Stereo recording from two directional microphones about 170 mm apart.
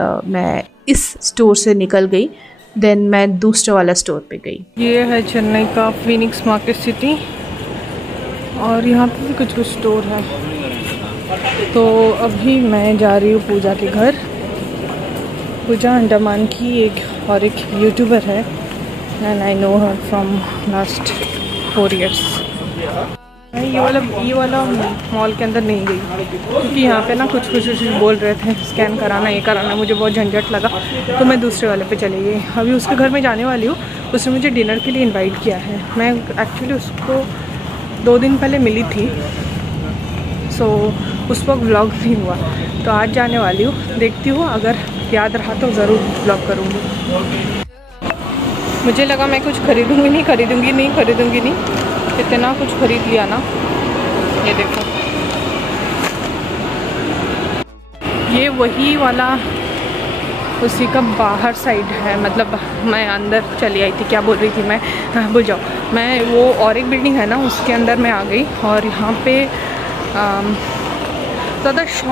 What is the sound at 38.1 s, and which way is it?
Speech, 15° right (ahead or behind).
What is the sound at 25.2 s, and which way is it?
Speech, 5° right (ahead or behind).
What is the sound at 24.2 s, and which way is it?
Speech, 10° left (ahead or behind).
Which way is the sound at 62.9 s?
10° right (ahead or behind).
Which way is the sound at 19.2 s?
20° right (ahead or behind).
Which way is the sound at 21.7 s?
5° right (ahead or behind).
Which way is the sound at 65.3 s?
10° right (ahead or behind).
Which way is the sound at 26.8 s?
5° right (ahead or behind).